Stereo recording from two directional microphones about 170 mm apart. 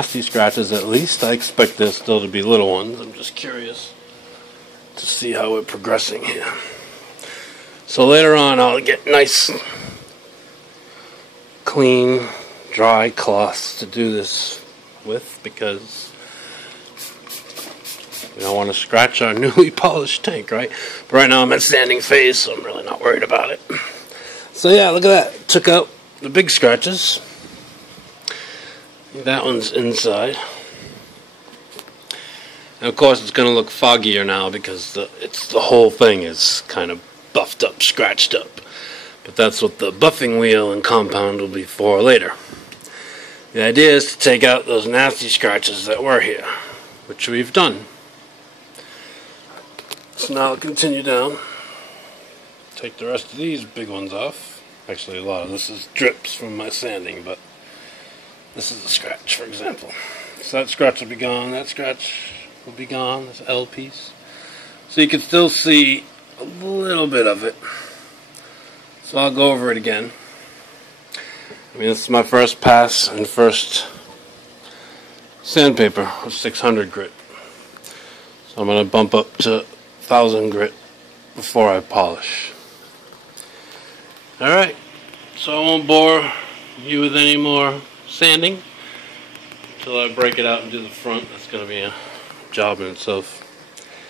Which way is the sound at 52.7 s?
5° left (ahead or behind).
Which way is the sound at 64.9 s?
10° left (ahead or behind).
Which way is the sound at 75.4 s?
Centre (ahead or behind).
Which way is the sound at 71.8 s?
15° left (ahead or behind).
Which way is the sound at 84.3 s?
15° left (ahead or behind).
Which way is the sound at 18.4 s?
15° left (ahead or behind).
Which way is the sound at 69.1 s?
10° left (ahead or behind).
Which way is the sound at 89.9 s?
10° right (ahead or behind).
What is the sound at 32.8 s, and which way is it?
Speech, centre (ahead or behind).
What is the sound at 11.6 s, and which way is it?
Speech, 10° left (ahead or behind).